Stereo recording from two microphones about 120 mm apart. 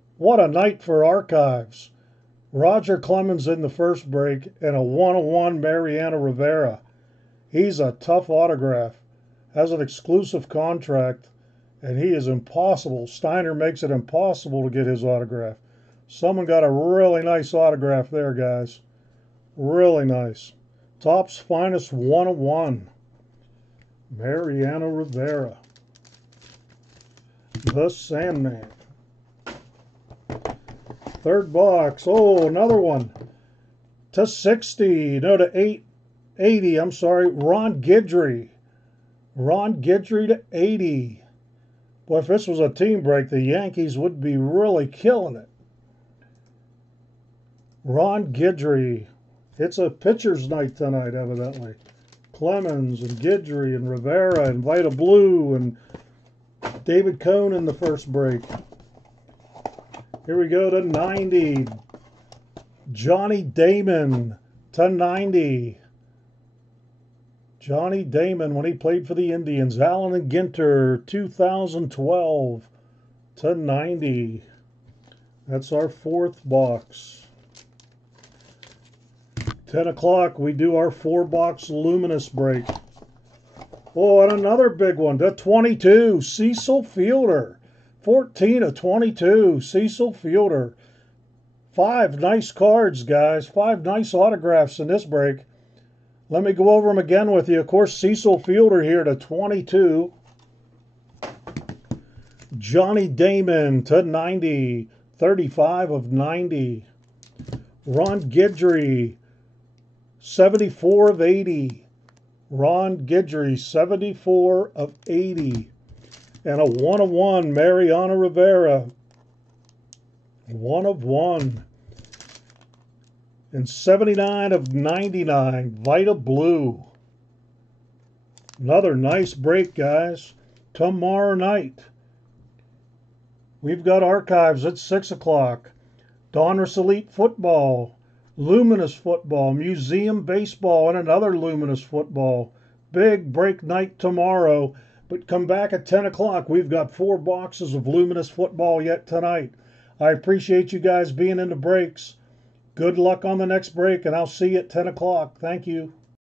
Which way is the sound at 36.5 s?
Centre (ahead or behind).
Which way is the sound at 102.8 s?
Centre (ahead or behind).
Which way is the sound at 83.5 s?
30° left (ahead or behind).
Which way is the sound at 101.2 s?
25° right (ahead or behind).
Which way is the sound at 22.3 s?
Centre (ahead or behind).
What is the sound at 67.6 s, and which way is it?
Speech, centre (ahead or behind).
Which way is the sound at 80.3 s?
25° left (ahead or behind).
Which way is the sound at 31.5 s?
25° left (ahead or behind).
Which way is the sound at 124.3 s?
Centre (ahead or behind).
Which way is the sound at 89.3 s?
Centre (ahead or behind).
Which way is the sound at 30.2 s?
30° left (ahead or behind).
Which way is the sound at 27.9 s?
25° left (ahead or behind).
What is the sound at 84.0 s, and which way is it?
Speech, 30° left (ahead or behind).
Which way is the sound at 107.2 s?
30° left (ahead or behind).